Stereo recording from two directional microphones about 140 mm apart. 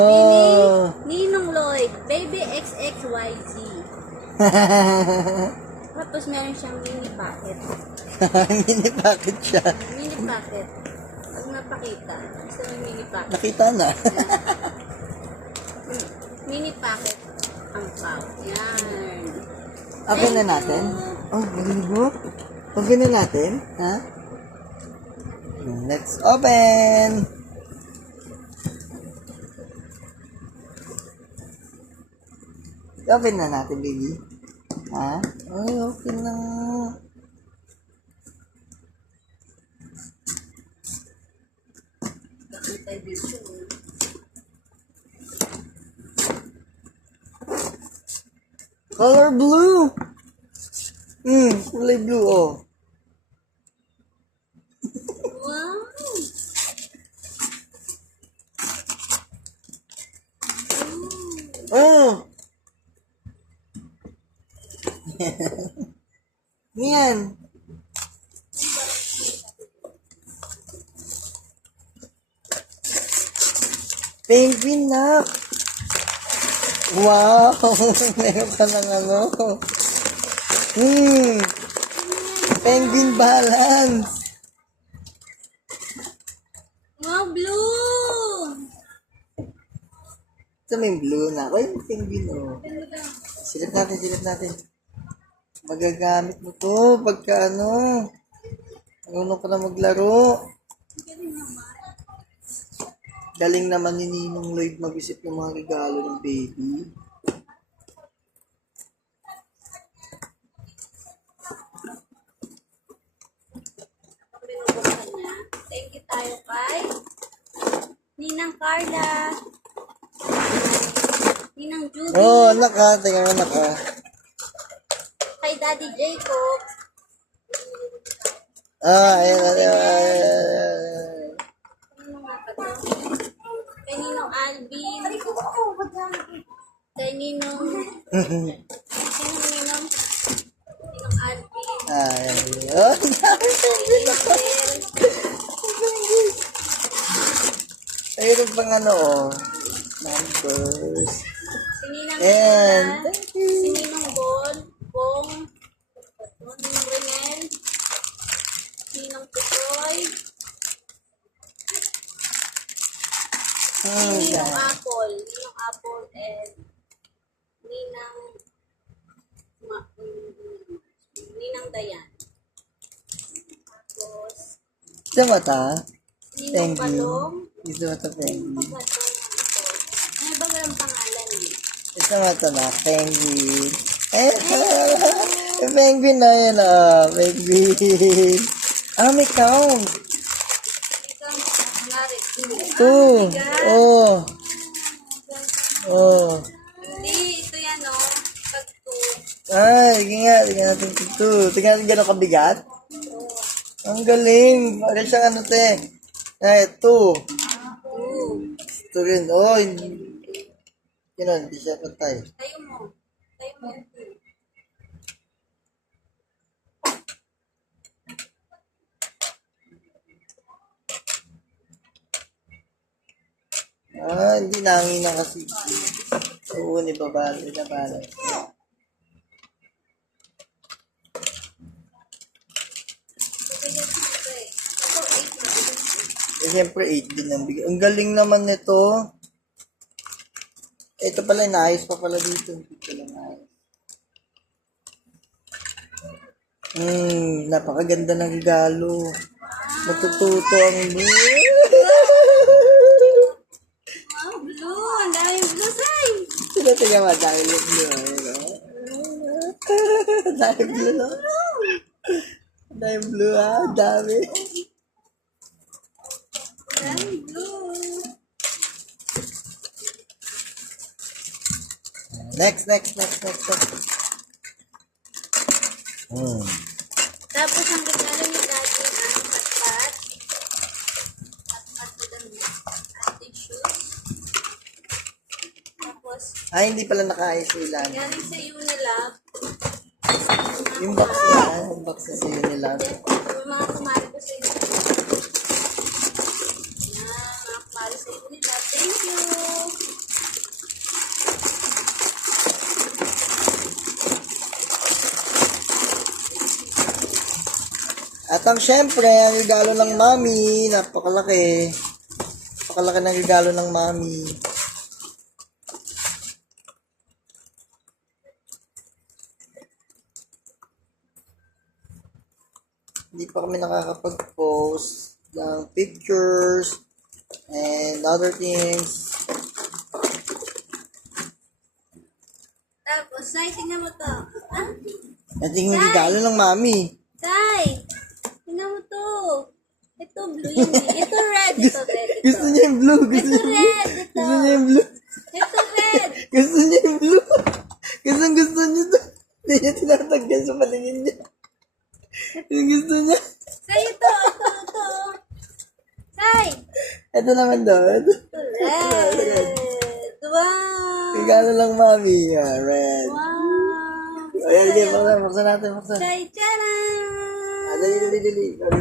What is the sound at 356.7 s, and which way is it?
Speech, 35° right (ahead or behind).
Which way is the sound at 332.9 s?
50° right (ahead or behind).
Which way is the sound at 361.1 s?
40° right (ahead or behind).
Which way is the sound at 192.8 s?
50° right (ahead or behind).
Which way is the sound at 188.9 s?
50° right (ahead or behind).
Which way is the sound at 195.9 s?
60° right (ahead or behind).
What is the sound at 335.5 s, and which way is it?
A child's voice, 45° right (ahead or behind).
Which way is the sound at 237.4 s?
55° right (ahead or behind).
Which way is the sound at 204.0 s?
60° right (ahead or behind).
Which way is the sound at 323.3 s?
55° right (ahead or behind).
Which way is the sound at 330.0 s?
20° right (ahead or behind).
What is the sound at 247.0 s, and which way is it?
Speech, 45° right (ahead or behind).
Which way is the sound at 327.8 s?
55° right (ahead or behind).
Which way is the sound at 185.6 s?
50° right (ahead or behind).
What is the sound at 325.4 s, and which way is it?
Speech, 50° right (ahead or behind).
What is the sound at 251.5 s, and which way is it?
Whimper, 50° right (ahead or behind).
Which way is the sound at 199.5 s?
60° right (ahead or behind).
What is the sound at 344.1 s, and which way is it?
Speech, 50° right (ahead or behind).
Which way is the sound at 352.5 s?
45° right (ahead or behind).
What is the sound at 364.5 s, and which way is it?
Speech, 45° right (ahead or behind).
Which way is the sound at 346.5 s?
45° right (ahead or behind).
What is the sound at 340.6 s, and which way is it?
Speech, 50° right (ahead or behind).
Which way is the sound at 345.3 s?
50° right (ahead or behind).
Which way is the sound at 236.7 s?
55° right (ahead or behind).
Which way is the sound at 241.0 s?
50° right (ahead or behind).